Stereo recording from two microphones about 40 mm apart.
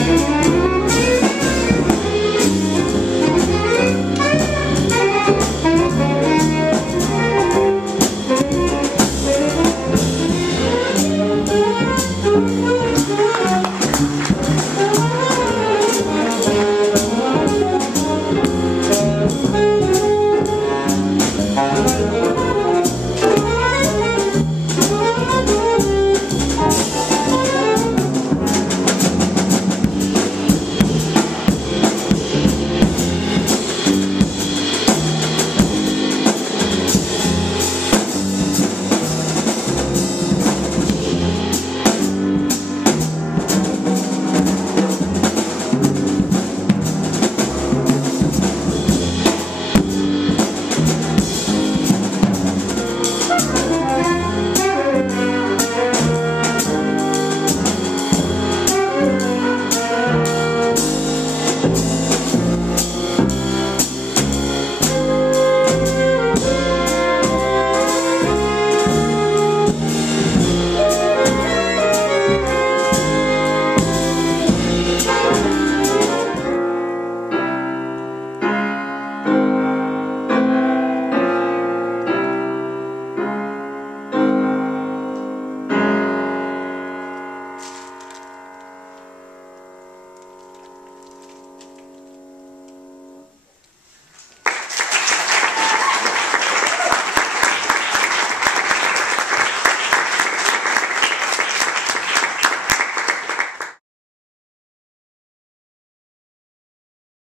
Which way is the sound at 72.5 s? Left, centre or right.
Left.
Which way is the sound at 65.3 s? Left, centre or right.
Centre.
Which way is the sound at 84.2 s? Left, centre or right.
Centre.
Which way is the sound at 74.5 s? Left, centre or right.
Left.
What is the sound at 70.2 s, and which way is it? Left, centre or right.
Music, left.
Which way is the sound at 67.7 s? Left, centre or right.
Left.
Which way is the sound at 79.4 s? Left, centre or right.
Centre.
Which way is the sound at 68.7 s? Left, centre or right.
Left.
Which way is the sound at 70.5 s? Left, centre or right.
Left.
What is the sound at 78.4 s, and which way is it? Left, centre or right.
Music, centre.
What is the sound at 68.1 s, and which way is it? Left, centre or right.
Music, left.